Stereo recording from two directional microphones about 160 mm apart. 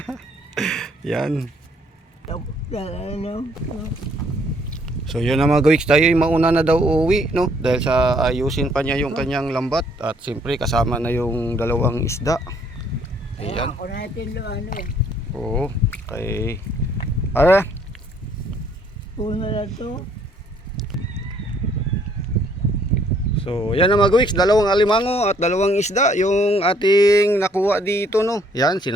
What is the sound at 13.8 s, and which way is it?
Speech, 80° left.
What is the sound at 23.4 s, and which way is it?
Speech, 35° left (ahead or behind).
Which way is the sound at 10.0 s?
10° right (ahead or behind).